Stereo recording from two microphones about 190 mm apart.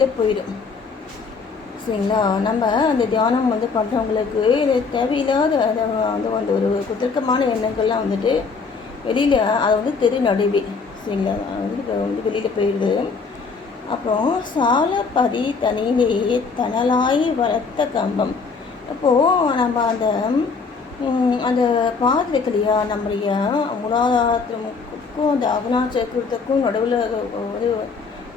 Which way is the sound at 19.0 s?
25° left (ahead or behind).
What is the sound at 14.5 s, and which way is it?
A woman's voice, 25° left (ahead or behind).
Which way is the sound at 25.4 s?
25° left (ahead or behind).